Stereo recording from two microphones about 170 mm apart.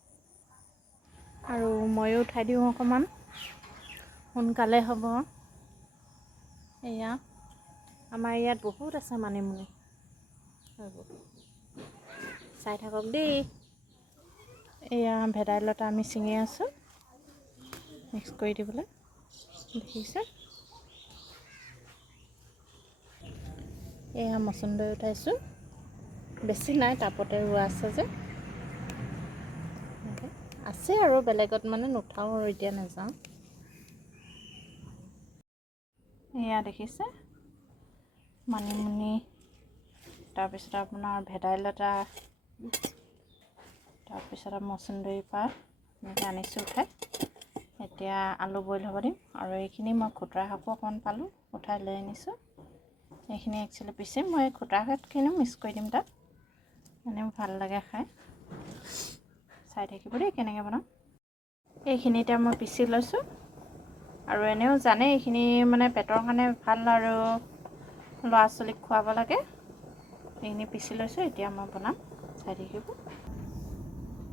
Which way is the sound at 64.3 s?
5° right (ahead or behind).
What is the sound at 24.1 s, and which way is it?
A woman's voice, 25° right (ahead or behind).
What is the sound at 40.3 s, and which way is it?
Speech, centre (ahead or behind).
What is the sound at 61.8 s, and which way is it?
A woman's voice, 5° right (ahead or behind).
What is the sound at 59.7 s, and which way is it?
A woman's voice, centre (ahead or behind).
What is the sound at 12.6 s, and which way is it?
Speech, 10° right (ahead or behind).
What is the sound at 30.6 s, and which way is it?
A woman's voice, 25° right (ahead or behind).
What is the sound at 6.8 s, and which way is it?
Speech, centre (ahead or behind).